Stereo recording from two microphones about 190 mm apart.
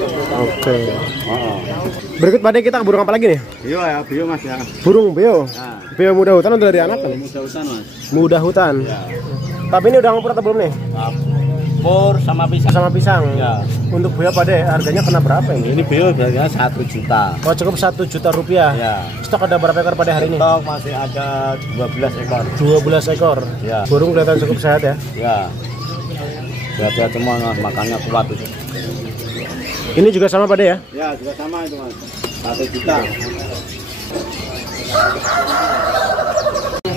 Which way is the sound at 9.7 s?
10° right (ahead or behind).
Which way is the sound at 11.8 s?
30° left (ahead or behind).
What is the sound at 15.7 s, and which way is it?
Speech, 35° left (ahead or behind).